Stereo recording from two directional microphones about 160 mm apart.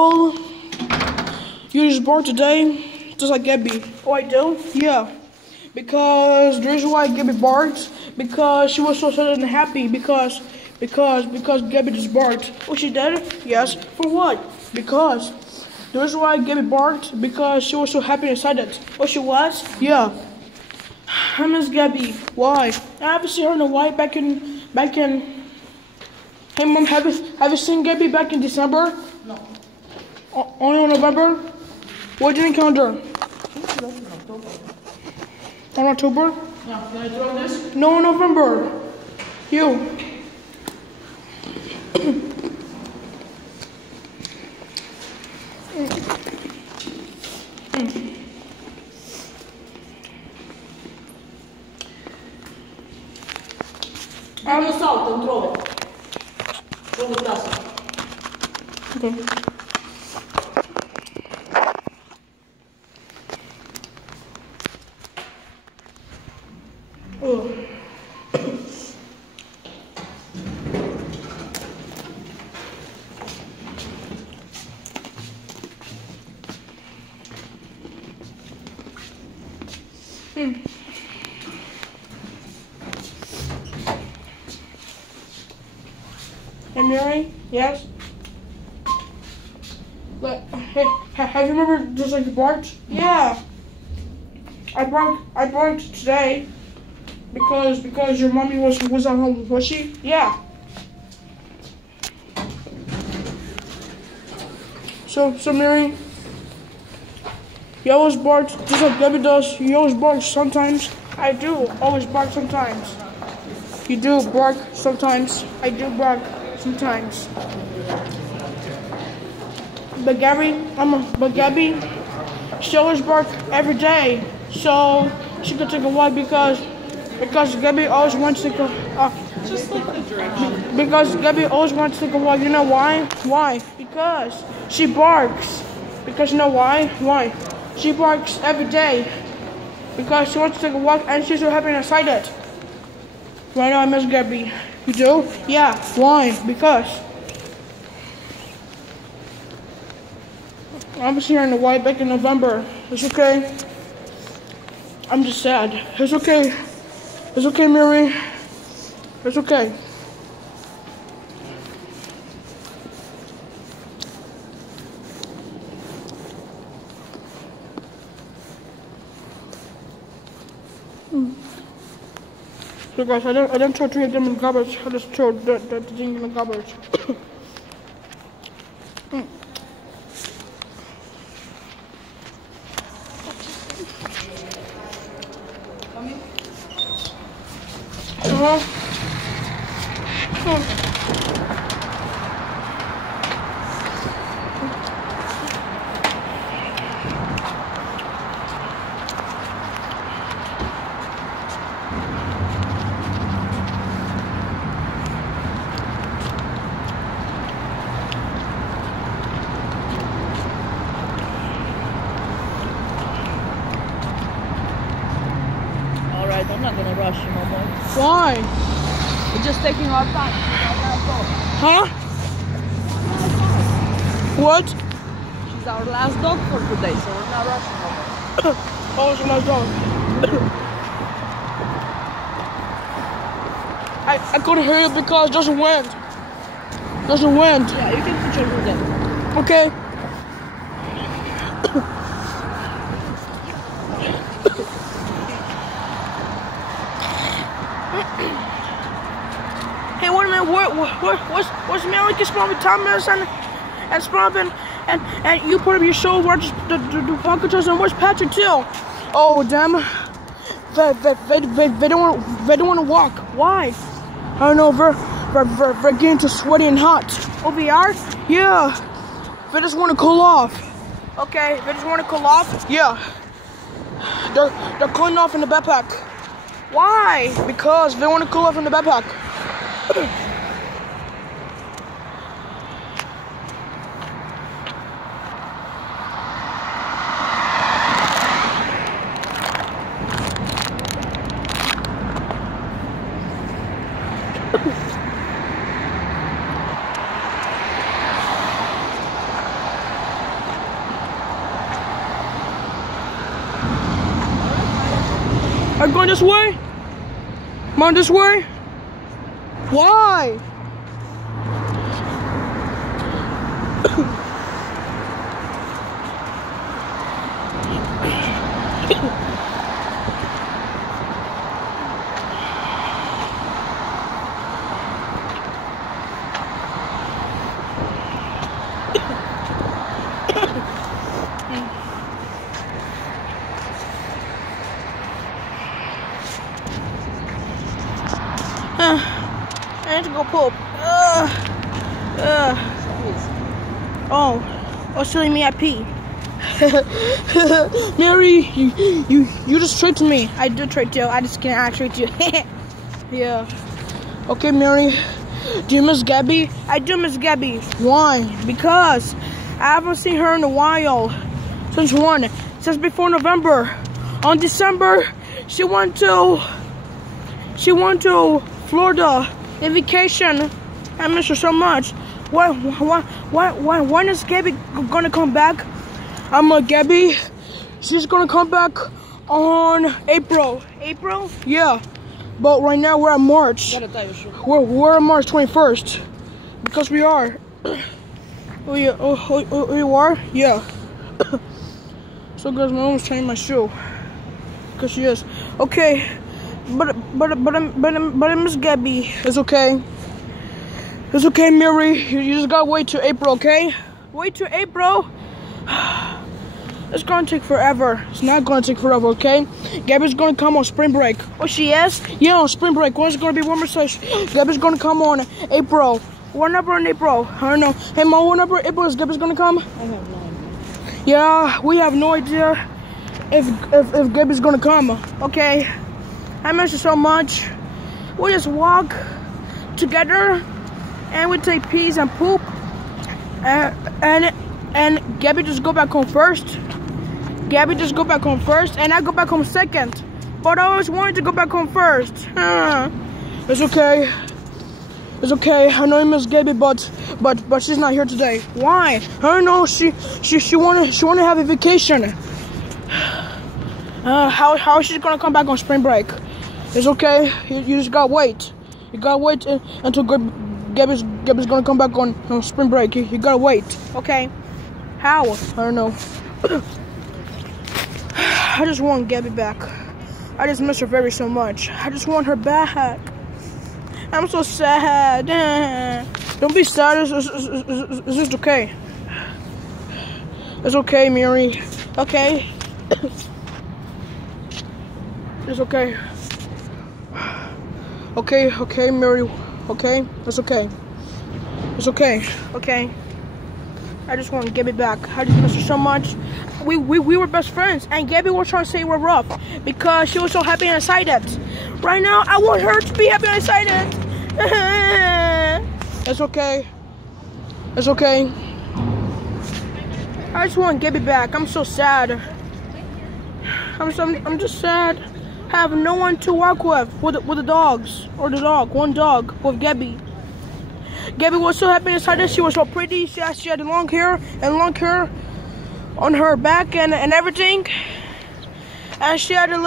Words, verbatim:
You just born today, just like Gabby. Oh, I do? Yeah. Because the reason why Gabby barked, because she was so sudden and happy, because, because, because Gabby just barked. Oh, she did? Yes. For what? Because. The reason why Gabby barked, because she was so happy and excited. Oh, she was? Yeah. I miss Gabby. Why? I haven't seen her in a while back in, back in. Hey, Mom, have you, have you seen Gabby back in December? No. O only in November? What did you calendar? On October? Yeah. Can I throw this? No, November. You. Have the salt, don't throw it. Throw the dust. Okay. Oh. Hmm. Hey, Mary? Yes? But, hey, have you ever just like barked? Yeah. I barked, I barked today because, because your mommy was, was at home, was she? Yeah. So, so Mary, you always bark just like Debbie does. You always bark sometimes. I do always bark sometimes. You do bark sometimes. I do bark sometimes. But Gabby, I'm a, but Gabby, she always bark every day. So she could take a walk because because Gabby always wants to go. Uh, Just like the direction. Because Gabby always wants to take a walk. You know why? Why? Because she barks. Because you know why? Why? She barks every day. Because she wants to take a walk and she's so happy and excited. Right now I miss Gabby. You do? Yeah. Why? Because I was here in the white back in November. It's okay. I'm just sad. It's okay. It's okay, Mary. It's okay. Mm. So guys, I don't, I don't throw three of them in the garbage. I just throw the, the, the thing in the garbage. mm. Uh-huh. Hmm. I'm not gonna rush you no more. Why? We're just taking our time. Huh? What? She's our last dog for today, so we're not rushing no more. Oh, she's my dog. I I couldn't hear it because it doesn't wind. Doesn't wind. Yeah, you can put your hood in. Okay. Hey, wait a minute, where, where, what's, what's Mary and Small Thomas and, and Small and, and, and you put up your show, where's the, the, the Pocketers, and where's Patrick too? Oh, damn. They, they, they, they, they don't want, they don't want to walk. Why? I don't know, they're, they're, they're, they're getting too sweaty and hot. Oh, they are? Yeah. They just want to cool off. Okay, they just want to cool off? Yeah. They're, they're cooling off in the backpack. Why? Because they want to cool off in the backpack. I'm going this way? I'm on this way? Why? I need to go poop. Uh, uh. Oh, oh, silly me, I pee. Mary, you, you, you just tricked me. I did trick you. I just can't. I tricked you. Yeah. Okay, Mary. Do you miss Gabby? I do miss Gabby. Why? Because I haven't seen her in a while. Since when? Since before November. On December, she went to. She went to Florida. In vacation. I miss her so much. Why, why, why, why, when is Gabby gonna come back? I'm uh, Gabby. She's gonna come back on April. April? Yeah. But right now we're at March. We're we're at March twenty-first. Because we are. Oh yeah. Oh, oh, oh you are? Yeah. So guys, my mom was tying my shoe. Because she is. Okay. But but but I'm but I'm, but I miss Gabby. It's okay. It's okay, Mary. You, you just gotta wait till April, okay? Wait till April. It's gonna take forever. It's not gonna take forever, okay? Gabby's gonna come on spring break. Oh, she is? Yeah, on spring break. When's it gonna be warmer? So Gabby's gonna come on April. What number in April? I don't know. Hey, Mom, what number in April is Gabby's gonna come? I have no idea. Yeah, we have no idea if if if Gabby's gonna come. Okay. I miss you so much. We just walk together and we take peas and poop. Uh, and and Gabby just go back home first. Gabby just go back home first and I go back home second. But I always wanted to go back home first. Uh, it's okay. It's okay. I know you miss Gabby, but but but she's not here today. Why? I don't know. She she she wanna she wanna have a vacation. Uh, how how is she gonna come back on spring break? It's okay. You, you just gotta wait. You gotta wait uh, until Gabby's Gabby's gonna come back on, on spring break. You, you gotta wait. Okay. How? I don't know. I just want Gabby back. I just miss her very so much. I just want her back. I'm so sad. Don't be sad. It's, it's, it's, it's just okay. It's okay, Mary. Okay. It's okay. Okay, okay, Mary. Okay, it's okay. It's okay. Okay. I just want Gabby back. I just miss her so much. We we we were best friends, and Gabby was trying to say we're rough because she was so happy and excited. Right now, I want her to be happy and excited. It's okay. It's okay. I just want Gabby back. I'm so sad. I'm so, I'm just sad. I have no one to walk with, with with the dogs or the dog, one dog with Gabby. Gabby was so happy and excited. She was so pretty. She had, she had long hair and long hair on her back and and everything, and she had a little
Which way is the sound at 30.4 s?
55° left (ahead or behind).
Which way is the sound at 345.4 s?
15° left (ahead or behind).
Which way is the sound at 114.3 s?
15° left (ahead or behind).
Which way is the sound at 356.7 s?
15° left (ahead or behind).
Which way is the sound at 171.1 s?
25° left (ahead or behind).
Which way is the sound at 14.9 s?
20° left (ahead or behind).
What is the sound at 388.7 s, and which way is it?
A man's voice, 25° left (ahead or behind).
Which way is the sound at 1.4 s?
40° left (ahead or behind).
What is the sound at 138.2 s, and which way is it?
Speech, 20° left (ahead or behind).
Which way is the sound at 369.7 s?
25° left (ahead or behind).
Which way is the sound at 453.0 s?
25° left (ahead or behind).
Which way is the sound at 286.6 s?
15° left (ahead or behind).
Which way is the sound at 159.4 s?
30° left (ahead or behind).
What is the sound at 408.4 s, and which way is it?
Speech, 30° left (ahead or behind).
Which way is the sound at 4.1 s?
20° left (ahead or behind).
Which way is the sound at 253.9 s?
25° left (ahead or behind).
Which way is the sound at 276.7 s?
15° left (ahead or behind).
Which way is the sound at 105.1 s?
25° left (ahead or behind).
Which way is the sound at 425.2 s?
15° left (ahead or behind).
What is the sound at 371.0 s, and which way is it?
Speech, 5° left (ahead or behind).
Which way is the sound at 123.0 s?
25° left (ahead or behind).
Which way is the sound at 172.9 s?
30° left (ahead or behind).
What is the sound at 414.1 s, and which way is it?
Speech, 45° left (ahead or behind).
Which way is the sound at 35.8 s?
55° left (ahead or behind).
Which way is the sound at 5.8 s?
70° left (ahead or behind).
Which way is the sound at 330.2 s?
40° left (ahead or behind).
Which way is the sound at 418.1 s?
30° left (ahead or behind).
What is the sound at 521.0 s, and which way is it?
Speech, 30° left (ahead or behind).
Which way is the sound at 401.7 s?
15° left (ahead or behind).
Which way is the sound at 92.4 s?
15° left (ahead or behind).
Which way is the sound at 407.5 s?
15° left (ahead or behind).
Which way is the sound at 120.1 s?
30° left (ahead or behind).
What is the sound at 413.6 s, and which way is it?
Speech, 25° left (ahead or behind).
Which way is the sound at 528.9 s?
Centre (ahead or behind).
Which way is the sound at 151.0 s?
30° left (ahead or behind).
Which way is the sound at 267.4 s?
10° left (ahead or behind).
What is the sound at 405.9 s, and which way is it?
Gasp, 25° left (ahead or behind).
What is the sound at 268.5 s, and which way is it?
Speech, 20° left (ahead or behind).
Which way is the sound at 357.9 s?
25° left (ahead or behind).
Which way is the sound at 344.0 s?
10° left (ahead or behind).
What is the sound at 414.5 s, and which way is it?
Speech, 15° left (ahead or behind).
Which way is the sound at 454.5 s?
25° left (ahead or behind).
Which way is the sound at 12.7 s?
20° left (ahead or behind).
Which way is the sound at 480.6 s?
15° left (ahead or behind).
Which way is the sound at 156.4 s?
15° left (ahead or behind).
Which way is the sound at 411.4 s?
5° left (ahead or behind).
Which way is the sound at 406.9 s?
25° left (ahead or behind).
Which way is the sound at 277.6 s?
5° right (ahead or behind).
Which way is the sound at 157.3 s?
30° left (ahead or behind).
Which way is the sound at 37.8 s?
50° left (ahead or behind).